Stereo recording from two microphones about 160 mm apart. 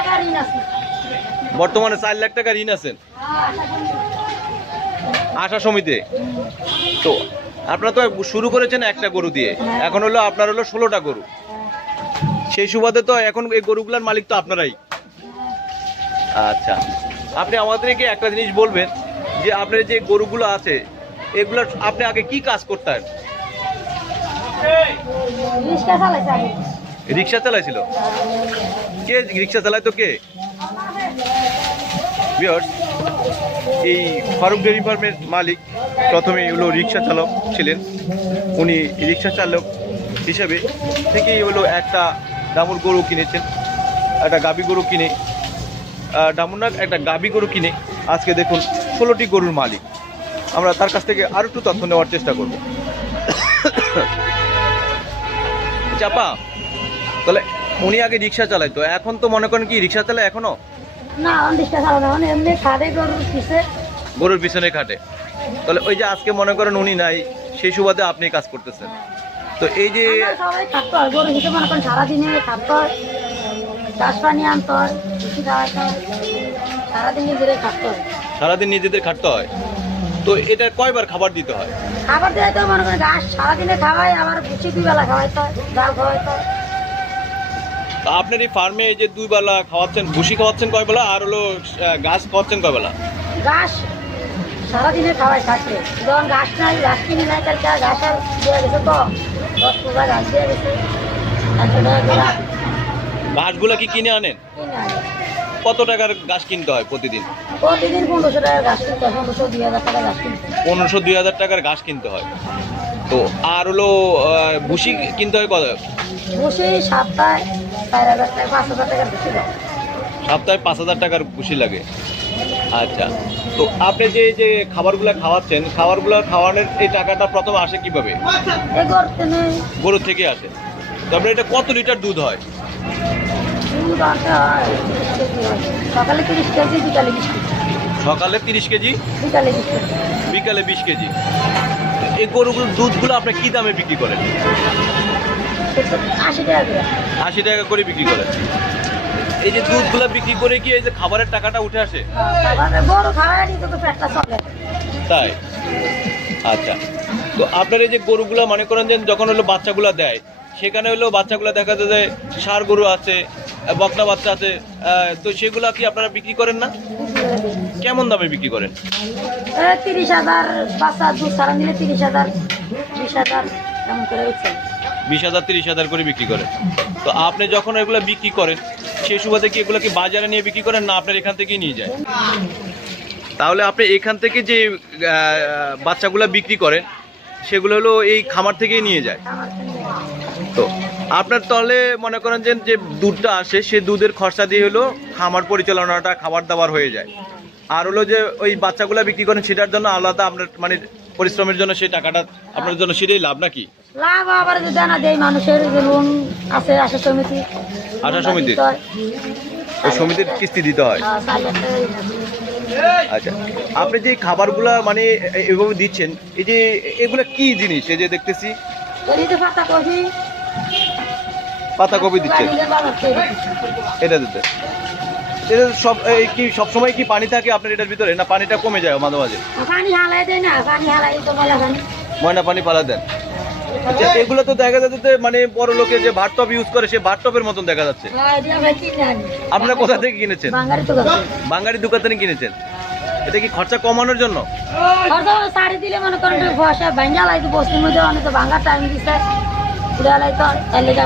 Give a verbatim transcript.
বর্তমানে চার লাখ টাকা ঋণ আছেন আশা সমিতি। তো আপনারা তো শুরু করেছেন একটা গরু দিয়ে, এখন হলো আপনার হলো ষোলোটা গরু। সেই সুবাদে তো এখন এই গরুগুলার মালিক তো আপনারাই। আচ্ছা, আপনি আমাদেরকে একটা জিনিস বলবেন যে আপনার যে গরুগুলো আছে এগুলো আপনি আগে কি কাজ করতেন? রিক্সা চালাইছিল। কে রিক্সা চালাইতো? কে? এই ফারুক ডেয়ারি ফার্মের মালিক প্রথমে হলো রিক্সা চালক ছিলেন। উনি রিক্সা চালক হিসেবে থেকেই হলো একটা দামুর গরু কিনেছেন, একটা গাভী গরু কিনে দামুর না একটা গাভী গরু কিনে আজকে দেখুন ষোলোটি গরুর মালিক। আমরা তার কাছ থেকে আরো একটু তথ্য নেওয়ার চেষ্টা করব। চাপা, তাহলে উনি আগে রিক্সা চালাইতো, এখন তো মনে করেন কি রিক্সা চালায় এখনো? না, রিক্সা চালায় না, মানে এমনি খাটে গরুর পিছনে, গরুর পিছনে খাটে। তাহলে ওই যে আজকে মনে করেন উনি নাই, সেই সুবাদে আপনি কাজ করতেছেন। তো এই যে সবাই খাটতে হয় গরু হিসেবে, মনে করেন সারাদিনে খাটতে হয়, চাষ পানি আনতে হয়, সারাদিন নিজেদের খাটতে হয়। সারাদিন নিজেদের খাটতে হয়। তো এটা কয়বার খাবার দিতে হয়? খাবার দিতে হয় মনে করেন ঘাস সারাদিনে খাওয়াই, আবার ভুসি দুই বেলা খাওয়াইতে হয়, ডাল খাওয়াইতে হয়। আপনার এই ফার্মে এই যে দুই বেলা খাওয়াচ্ছেন, ভুসি খাওয়াচ্ছেন কয় বেলা, আর হলো ঘাস খাওয়াচ্ছেন কয় বেলা? ঘাস সারাদিনে খাওয়াই থাকে, যখন ঘাস নাই, ঘাস কিনে নাই, তার ঘাস আর দিয়ে গেছে তো দশ পূজা ঘাস দিয়ে গেছে। ঘাসগুলো কি কিনে আনেন? কত টাকার ঘাস কিনতে হয় প্রতিদিন? প্রতিদিন পনেরোশো টাকার ঘাস কিনতে হয়, পনেরোশো দুই হাজার টাকার ঘাস কিনতে হয়। পনেরোশো দুই হাজার টাকার ঘাস কিনতে হয়। তো আর হলো ভুসি কিনতে হয় কত? ভুসি সপ্তাহে চার হাজার টাকা, পাঁচ হাজার টাকার ভুসি লাগে। সপ্তাহে পাঁচ হাজার টাকার ভুসি লাগে। আচ্ছা, তো আপনি যে যে খাবারগুলো খাওয়াচ্ছেন, খাবারগুলো খাওয়ানোর এই টাকাটা প্রথমে আসে কিভাবে? গরু থেকে আসে। তারপরে এটা কত লিটার দুধ হয়? সকালে তিরিশ কেজি, বিকালে বিশ কেজি। সকালে তিরিশ কেজি, বিকালে বিশ কেজি। বিকালে বিশ কেজি। এই গরুগুলোর দুধগুলো আপনি কি দামে বিক্রি করেন? আশি টাকা করে। আশি টাকা করে বিক্রি করেন। এই যে দুধগুলো বিক্রি করে কি এই যে খাবারের টাকাটা উঠে আসে? তাই? আচ্ছা, তো আপনার এই যে গরুগুলো মনে করেন যে যখন হলো বাচ্চাগুলো দেয়, সেখানে হলো বাচ্চাগুলো দেখা যায় যে ষাঁড় গরু আছে, বকনা বাচ্চা আছে, তো সেগুলো কি আপনারা বিক্রি করেন না? কেমন দামে বিক্রি করেন? তিরিশ হাজার বাচ্চা দুধ সারা নিলে তিরিশ হাজার, বিশ হাজার এমন করে বিশ হাজার তিরিশ হাজার করে বিক্রি করেন। তো আপনি যখন এগুলো বিক্রি করেন সেই সুবাদে কি এগুলো কি বাজারে নিয়ে বিক্রি করেন না আপনার এখান থেকেই নিয়ে যায়? তাহলে আপনি এখান থেকে যে বাচ্চাগুলো বিক্রি করেন সেগুলো হলো এই খামার থেকেই নিয়ে যায়। তো আপনার তাহলে মনে করেন যে যে দুধটা আসে সে দুধের খরচা দিয়ে হলো খামার পরিচালনাটা খাবার দাবার হয়ে যায়। আর হলো যে ওই বাচ্চাগুলো বিক্রি করেন সেটার জন্য আলাদা আপনার মানে পরিশ্রমের জন্য সেই টাকাটা আপনার জন্য সেটাই লাভ নাকি? লাভ আবার জানা দেয় মানুষের যে লোন আছে আশা সমিতি, আশা সমিতি, ওই সমিতির কিস্তি দিতে হয়। আচ্ছা, আপনি যে খাবারগুলা মানে এভাবে দিচ্ছেন, এই যে এগুলা কি জিনিস? এই যে দেখতেছি পাতাকপি, পাতাকপি দিচ্ছেন, এটা দিতে এটা সব কি সবসময় কি পানি থাকে আপনার এটার ভিতরে, না পানিটা কমে যায় মাঝে মাঝে? পানি হালাই দেয় না, পানি হালাই তো ময়লা পানি, ময়লা পানি পালা দেন। আচ্ছা, এগুলো তো দেখা যাচ্ছে মানে বড় লোকে যে ভাত টপ ইউজ করে সে ভাত টপের মতন দেখা যাচ্ছে। আপনারা কোথা থেকে কিনেছেন? বাঙালি দোকান থেকে কিনেছেন। এটা কি খরচা কমানোর জন্য? খরচা সারি দিলে মনে করেন বসা ভাঙা লাগে বস্তির মধ্যে অনেক ভাঙা টাইম দিচ্ছে, পুরা লাই তো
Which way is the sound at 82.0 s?
10° right (ahead or behind).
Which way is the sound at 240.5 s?
10° right (ahead or behind).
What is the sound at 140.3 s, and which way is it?
A man's voice, 25° left (ahead or behind).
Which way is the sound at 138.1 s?
25° left (ahead or behind).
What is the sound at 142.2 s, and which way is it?
A man's voice, 25° left (ahead or behind).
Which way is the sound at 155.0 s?
50° left (ahead or behind).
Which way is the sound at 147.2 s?
25° left (ahead or behind).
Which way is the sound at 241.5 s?
10° left (ahead or behind).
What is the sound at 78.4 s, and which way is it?
A man's voice, 30° left (ahead or behind).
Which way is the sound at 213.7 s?
15° left (ahead or behind).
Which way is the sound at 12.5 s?
20° left (ahead or behind).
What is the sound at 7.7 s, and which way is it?
A man's voice, 5° left (ahead or behind).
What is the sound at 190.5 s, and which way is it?
A man's voice, 5° left (ahead or behind).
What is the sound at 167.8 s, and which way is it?
A man's voice, 35° left (ahead or behind).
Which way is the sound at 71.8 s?
15° right (ahead or behind).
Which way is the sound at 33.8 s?
15° left (ahead or behind).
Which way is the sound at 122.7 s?
45° left (ahead or behind).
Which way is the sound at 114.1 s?
45° left (ahead or behind).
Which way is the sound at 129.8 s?
50° left (ahead or behind).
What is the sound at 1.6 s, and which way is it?
Speech, 10° left (ahead or behind).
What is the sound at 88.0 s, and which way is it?
A man's voice, 40° left (ahead or behind).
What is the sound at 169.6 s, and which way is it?
A woman's voice, 10° right (ahead or behind).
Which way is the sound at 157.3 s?
50° left (ahead or behind).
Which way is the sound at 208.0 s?
35° left (ahead or behind).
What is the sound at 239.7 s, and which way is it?
A man's voice, 5° left (ahead or behind).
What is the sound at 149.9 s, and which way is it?
A man's voice, 30° left (ahead or behind).